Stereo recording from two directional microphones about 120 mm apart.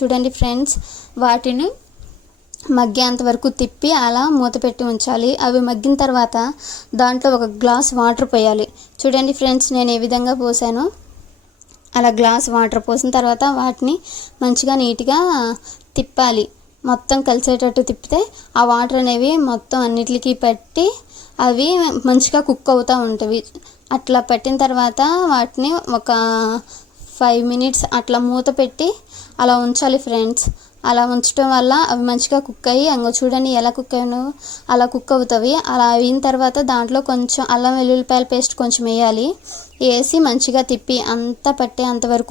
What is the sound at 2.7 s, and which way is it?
A woman's voice, 35° left (ahead or behind).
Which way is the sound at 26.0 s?
45° left (ahead or behind).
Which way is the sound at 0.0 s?
40° left (ahead or behind).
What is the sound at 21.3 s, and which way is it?
A woman's voice, 40° left (ahead or behind).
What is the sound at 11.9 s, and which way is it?
A woman's voice, 70° left (ahead or behind).